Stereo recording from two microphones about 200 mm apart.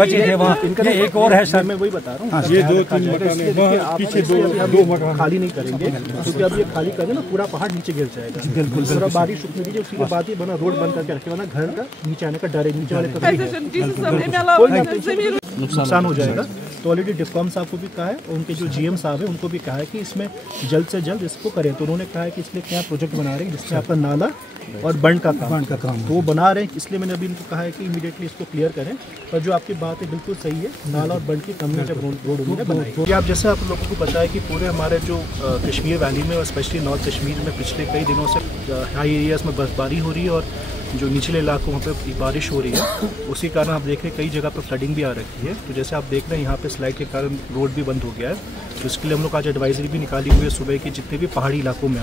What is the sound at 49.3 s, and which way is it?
Speech, 5° left (ahead or behind).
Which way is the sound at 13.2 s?
5° left (ahead or behind).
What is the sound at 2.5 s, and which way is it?
Speech, 45° left (ahead or behind).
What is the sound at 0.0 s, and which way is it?
Speech, 10° left (ahead or behind).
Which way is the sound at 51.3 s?
Centre (ahead or behind).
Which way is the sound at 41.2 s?
Centre (ahead or behind).